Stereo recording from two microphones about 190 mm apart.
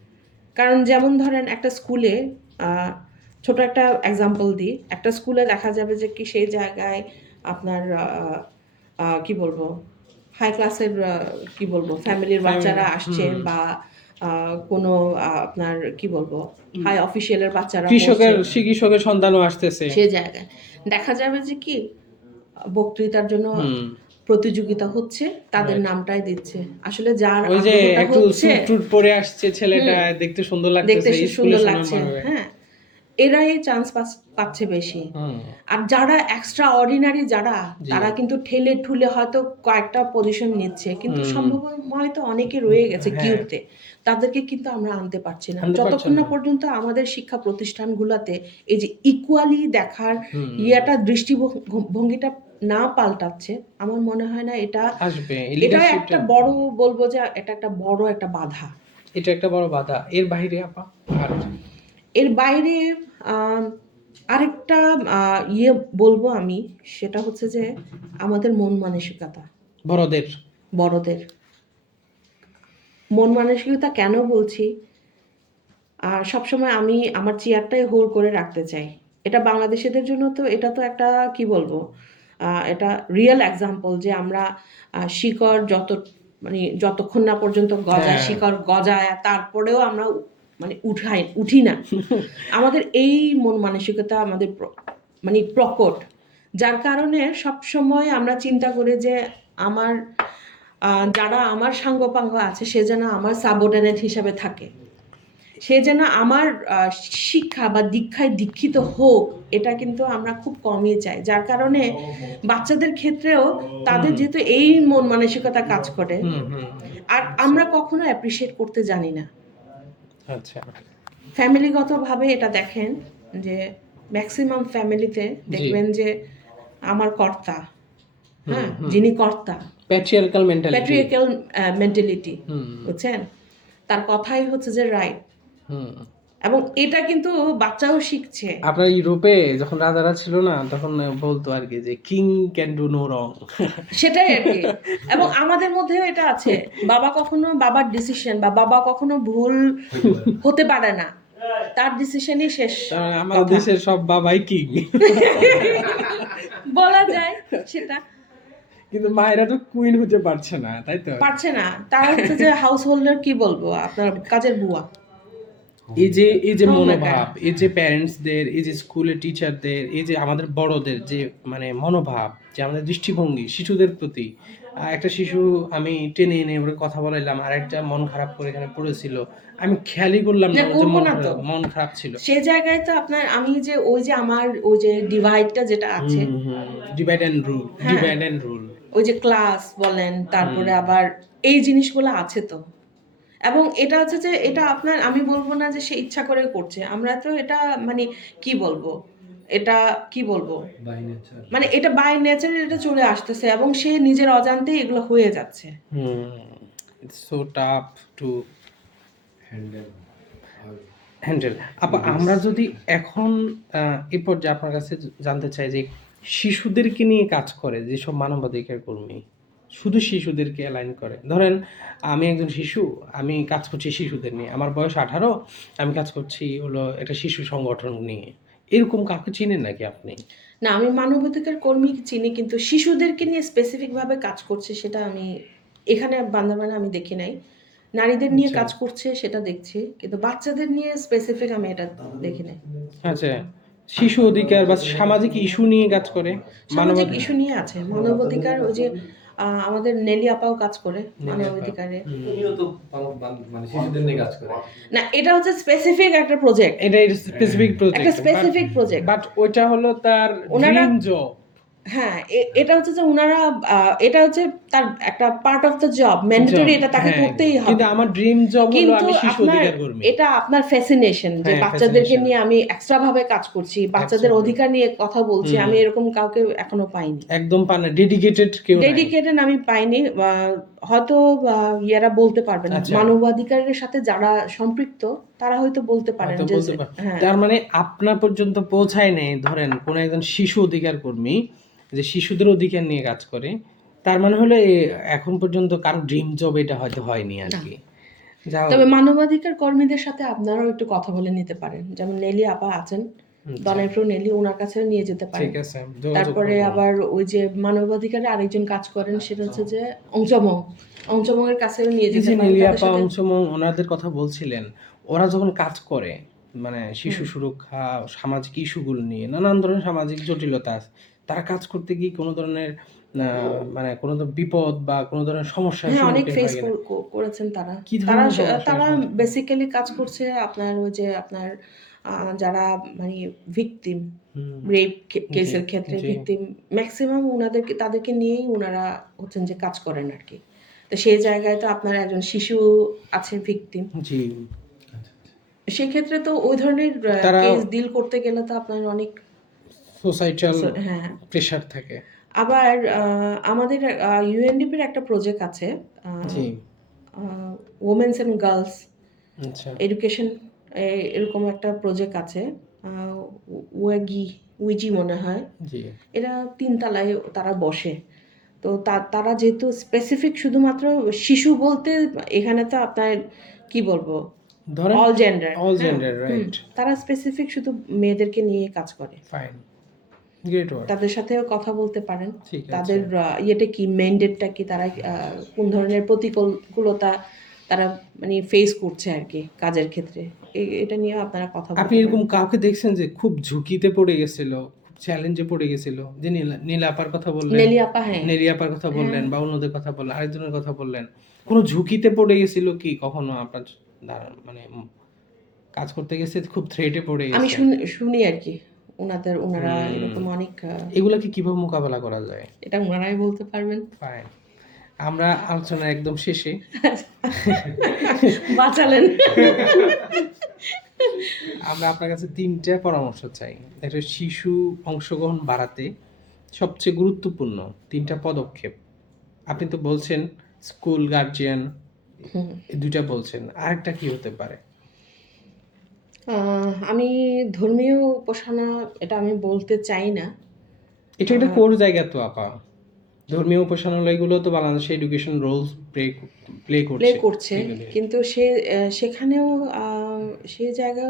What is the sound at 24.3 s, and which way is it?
A woman's voice, 55° right (ahead or behind).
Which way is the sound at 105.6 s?
60° right (ahead or behind).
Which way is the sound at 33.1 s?
55° right (ahead or behind).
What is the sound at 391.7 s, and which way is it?
Speech, 45° left (ahead or behind).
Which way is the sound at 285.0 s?
45° right (ahead or behind).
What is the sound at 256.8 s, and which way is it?
A man's voice, 40° left (ahead or behind).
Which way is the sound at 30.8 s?
55° right (ahead or behind).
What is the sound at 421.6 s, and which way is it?
Speech, 50° left (ahead or behind).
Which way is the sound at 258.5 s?
45° right (ahead or behind).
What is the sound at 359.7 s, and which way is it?
Speech, 55° right (ahead or behind).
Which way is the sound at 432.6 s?
40° left (ahead or behind).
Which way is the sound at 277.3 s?
40° left (ahead or behind).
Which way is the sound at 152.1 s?
50° right (ahead or behind).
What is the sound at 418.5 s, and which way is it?
Speech, 55° right (ahead or behind).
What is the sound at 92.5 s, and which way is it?
A woman's voice, 50° right (ahead or behind).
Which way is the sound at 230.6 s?
55° right (ahead or behind).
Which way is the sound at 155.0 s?
50° right (ahead or behind).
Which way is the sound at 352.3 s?
50° right (ahead or behind).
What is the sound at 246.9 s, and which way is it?
Speech, 55° right (ahead or behind).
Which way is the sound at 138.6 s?
30° left (ahead or behind).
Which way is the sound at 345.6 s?
55° right (ahead or behind).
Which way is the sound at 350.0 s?
40° left (ahead or behind).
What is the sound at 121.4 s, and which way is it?
A woman's voice, 55° right (ahead or behind).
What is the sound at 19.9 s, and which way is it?
A woman's voice, 55° right (ahead or behind).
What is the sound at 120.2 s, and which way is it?
Speech, 40° left (ahead or behind).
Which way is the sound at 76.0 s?
50° right (ahead or behind).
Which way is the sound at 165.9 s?
40° left (ahead or behind).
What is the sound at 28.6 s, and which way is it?
Speech, 40° left (ahead or behind).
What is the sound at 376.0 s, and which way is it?
Speech, 40° left (ahead or behind).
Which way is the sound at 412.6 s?
50° right (ahead or behind).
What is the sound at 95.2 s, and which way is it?
A woman's voice, 50° right (ahead or behind).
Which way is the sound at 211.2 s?
45° left (ahead or behind).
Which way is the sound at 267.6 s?
40° left (ahead or behind).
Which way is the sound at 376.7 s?
50° right (ahead or behind).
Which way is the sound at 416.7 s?
50° right (ahead or behind).